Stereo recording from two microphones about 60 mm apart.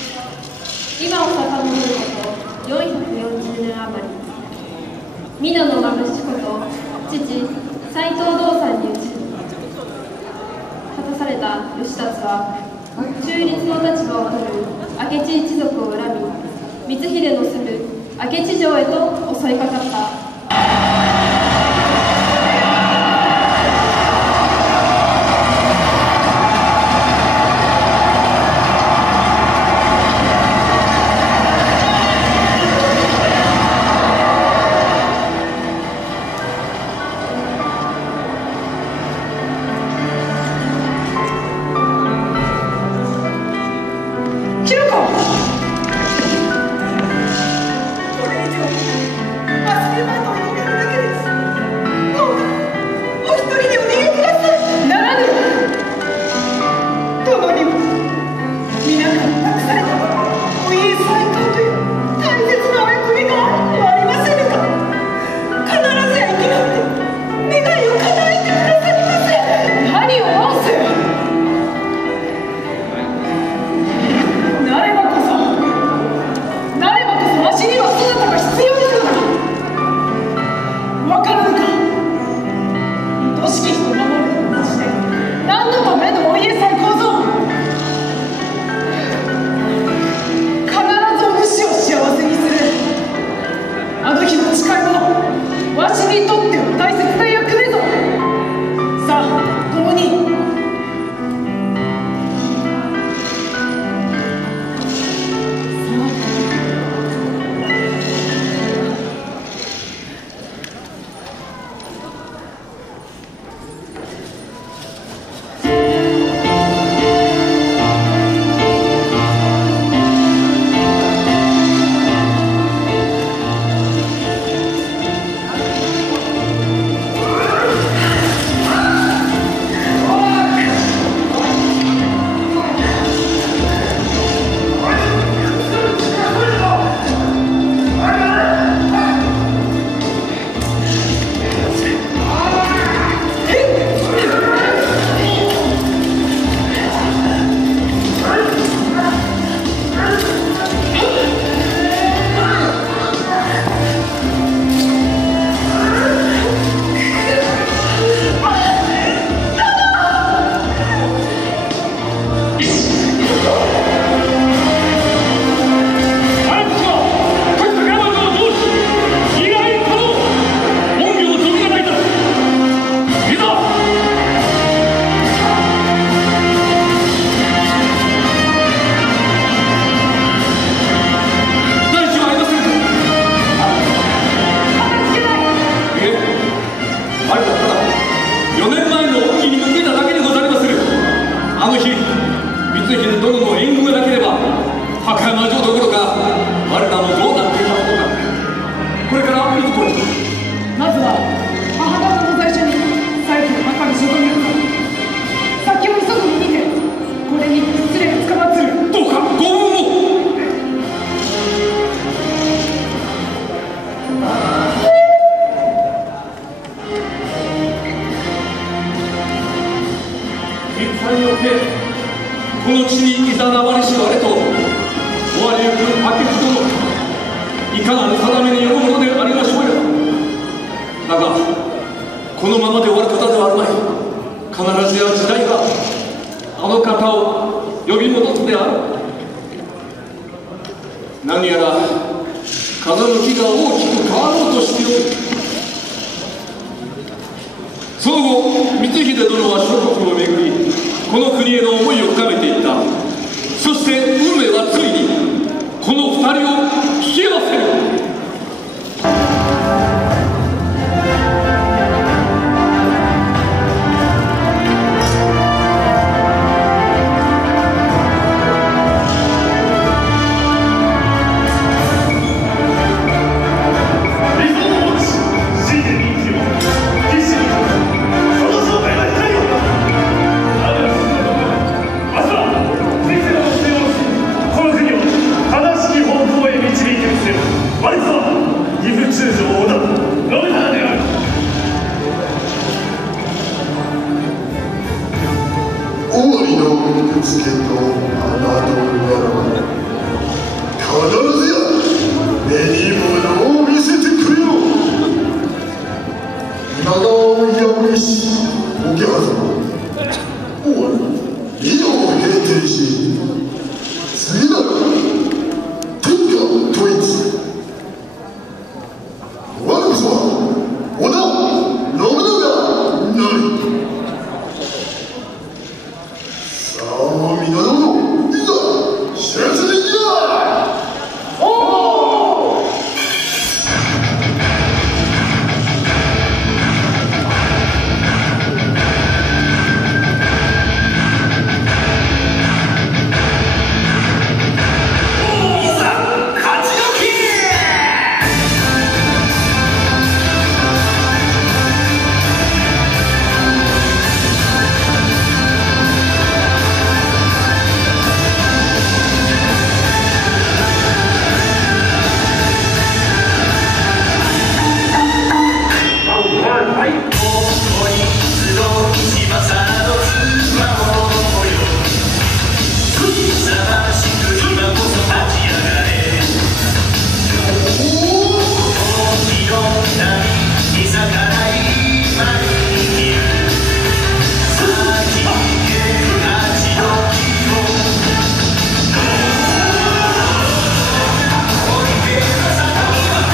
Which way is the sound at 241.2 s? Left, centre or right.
Left.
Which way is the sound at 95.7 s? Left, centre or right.
Centre.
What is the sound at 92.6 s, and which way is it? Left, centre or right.
Music, left.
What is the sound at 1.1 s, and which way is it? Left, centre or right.
A woman's voice, left.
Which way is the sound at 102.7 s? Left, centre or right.
Centre.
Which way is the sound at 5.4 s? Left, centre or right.
Left.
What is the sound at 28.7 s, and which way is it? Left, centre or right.
Vehicle, left.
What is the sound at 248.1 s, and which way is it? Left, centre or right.
A man's voice, left.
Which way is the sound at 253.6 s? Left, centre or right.
Left.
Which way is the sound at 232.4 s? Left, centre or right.
Left.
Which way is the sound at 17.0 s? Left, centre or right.
Left.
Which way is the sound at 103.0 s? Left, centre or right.
Left.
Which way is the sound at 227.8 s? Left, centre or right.
Left.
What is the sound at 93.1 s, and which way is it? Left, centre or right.
Music, left.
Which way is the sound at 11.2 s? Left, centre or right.
Left.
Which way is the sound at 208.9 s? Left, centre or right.
Left.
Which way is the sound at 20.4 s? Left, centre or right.
Left.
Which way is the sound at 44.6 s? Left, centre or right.
Left.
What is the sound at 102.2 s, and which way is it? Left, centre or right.
Music, left.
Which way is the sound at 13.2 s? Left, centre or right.
Left.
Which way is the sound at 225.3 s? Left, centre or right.
Left.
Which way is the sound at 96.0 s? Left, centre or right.
Centre.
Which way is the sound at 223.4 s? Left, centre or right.
Left.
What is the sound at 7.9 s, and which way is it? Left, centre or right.
A woman's voice, left.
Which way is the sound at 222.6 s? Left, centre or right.
Left.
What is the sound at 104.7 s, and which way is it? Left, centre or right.
Music, left.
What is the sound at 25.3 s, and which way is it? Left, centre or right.
Vehicle, centre.